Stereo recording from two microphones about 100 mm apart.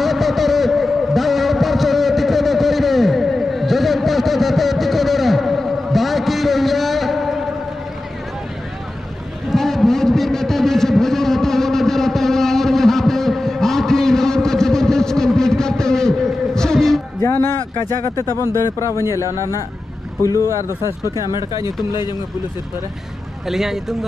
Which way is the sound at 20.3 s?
25° left (ahead or behind).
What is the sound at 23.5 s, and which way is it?
A man's voice, 5° right (ahead or behind).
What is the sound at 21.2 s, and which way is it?
Speech, 50° left (ahead or behind).